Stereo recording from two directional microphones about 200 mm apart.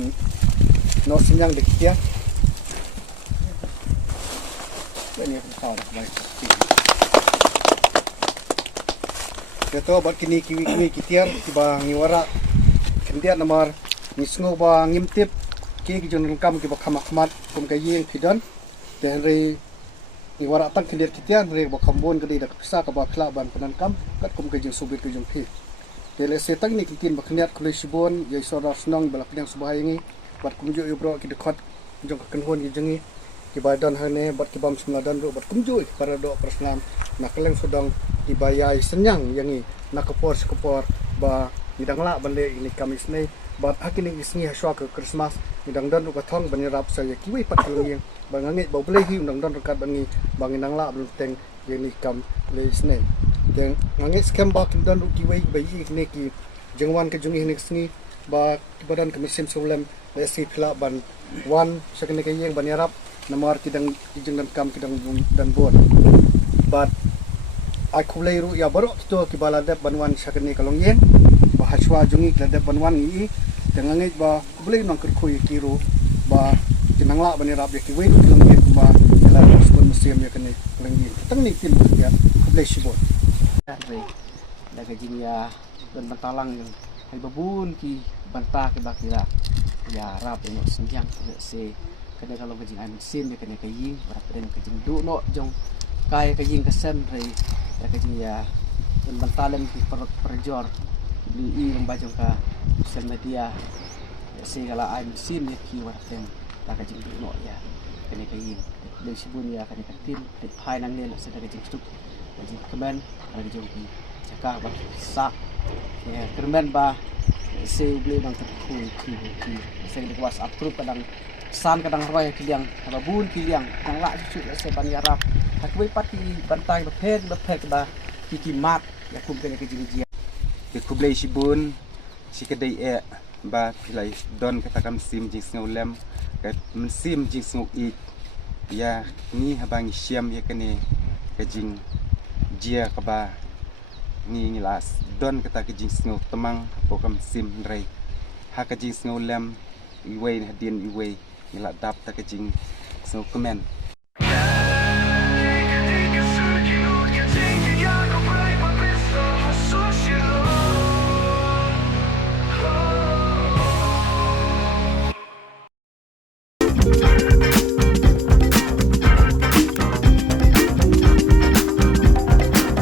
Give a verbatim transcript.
nó sinh năng được kia đây này cũng sao được vậy Betul, buat kini kini kini kitiar tiba ngiwara kendiat namar nisngo ba ngimtip ki kijon kam ki ba khamak mat kum ka yeng khidan ten re ngiwara tang kendiat kitiar re ba khambon ka dak sa ka ba khla ban panan kam kat kum ka jing subit ka jong phi tele se tang ni kitin ba kendiat kule sibon ye sora snong bala kedang subahingi bat kumju yu bro ki dekat jong ka kenhon ki jengi ki badan hane bat ki bam semladan ro bat kumju para do perslam nakaleng sodang dibayai senyang yang ini nak kepor sekepor ba nidang la bande ini kamis ni bat hakini isni haswa ke Christmas nidang dan ru kathong bani rap saya kiwi pat keleng bangangit bau bleh hi nidang dan rekat bangi bangi nang la beluteng yang ni kam le isni yang ngangit scam ba dan ru kiwi bayi ni ki jengwan ke jungi ni sni ba badan komisim solam le si phla ban wan sakne ke yang bani rap namar kidang jengdan kam kidang dan bon bat aku leiru ya baru kita kibaladap banwan sakni kalongyen bahaswa jungi kiladap banwan i tengangit ba boleh nang kerkui kiru ba tinangla bani rap ya kiwe kalongyen ba kiladap sebon museum ya kene kalongyen tang ni tin ya boleh sibot re daga jinya dan batalang hai babun ki bantah ke bakira ya rap no senjang se kene kalau kejing ai museum ya kene kayi berapa den kejing du no jong kai kejing kesen re ya kejing ya dan bentalan di perut perjor di i membajong ka sosial media ya segala ai mesin ya ki warten ta kejing no ya kene kejing le sibun ya kene katin de phai nang le se kejing stuk kejing kemen ada jong ki cakah ba sak ya kemen ba se ble nang terkui ki ki se di WhatsApp grup kadang san kadang roy kiliang abun kiliang nang la cucu se ban yarap aku pati bantai bepet bepet ba kiki mat ya kum kene ke jiji ya kublai sibun si kedai e ba pilai don kata kam sim jing snolem kat sim jing sno i ya ni habang siam ya kene ke jing jia ka ba ni ngilas don kata ke jing sno temang po kam sim rei ha ke jing snolem iwei hadin iwei ngila dap ta ke jing sno komen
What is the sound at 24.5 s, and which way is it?
Speech, 25° left (ahead or behind).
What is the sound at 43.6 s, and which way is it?
Speech, 10° left (ahead or behind).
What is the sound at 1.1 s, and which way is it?
Speech, 30° left (ahead or behind).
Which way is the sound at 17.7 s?
25° left (ahead or behind).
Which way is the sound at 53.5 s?
30° left (ahead or behind).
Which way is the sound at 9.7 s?
35° left (ahead or behind).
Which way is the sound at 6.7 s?
5° left (ahead or behind).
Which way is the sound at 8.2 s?
Centre (ahead or behind).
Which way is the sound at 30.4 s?
5° left (ahead or behind).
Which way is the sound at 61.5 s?
25° left (ahead or behind).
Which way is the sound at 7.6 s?
5° left (ahead or behind).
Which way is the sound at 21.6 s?
30° left (ahead or behind).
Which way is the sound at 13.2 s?
15° left (ahead or behind).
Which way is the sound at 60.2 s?
35° left (ahead or behind).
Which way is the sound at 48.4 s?
15° left (ahead or behind).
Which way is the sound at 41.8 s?
10° left (ahead or behind).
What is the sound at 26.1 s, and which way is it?
Speech, 25° left (ahead or behind).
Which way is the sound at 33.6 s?
20° left (ahead or behind).